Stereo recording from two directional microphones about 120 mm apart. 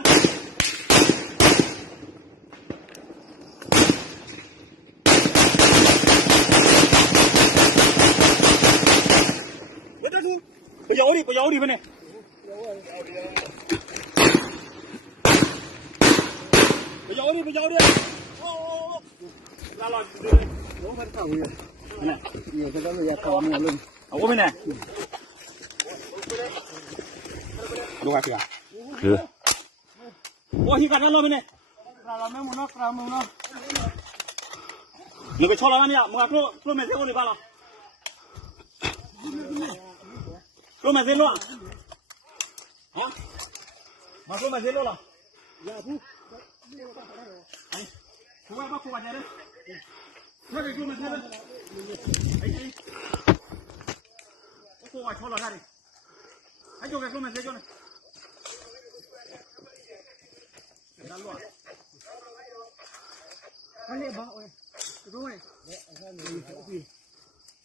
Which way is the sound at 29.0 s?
15° left (ahead or behind).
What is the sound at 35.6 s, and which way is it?
A man's voice, 55° right (ahead or behind).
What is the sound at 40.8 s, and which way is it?
A man's voice, 60° right (ahead or behind).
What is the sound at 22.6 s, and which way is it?
Speech, 50° right (ahead or behind).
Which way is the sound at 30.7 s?
55° right (ahead or behind).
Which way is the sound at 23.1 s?
70° right (ahead or behind).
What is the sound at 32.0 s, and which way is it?
Speech, centre (ahead or behind).